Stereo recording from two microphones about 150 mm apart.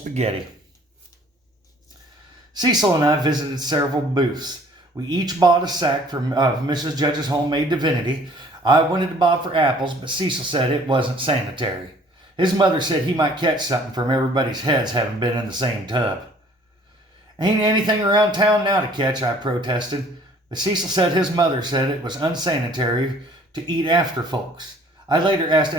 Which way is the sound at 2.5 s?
25° right (ahead or behind).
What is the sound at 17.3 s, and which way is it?
Speech, 30° right (ahead or behind).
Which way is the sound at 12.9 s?
30° right (ahead or behind).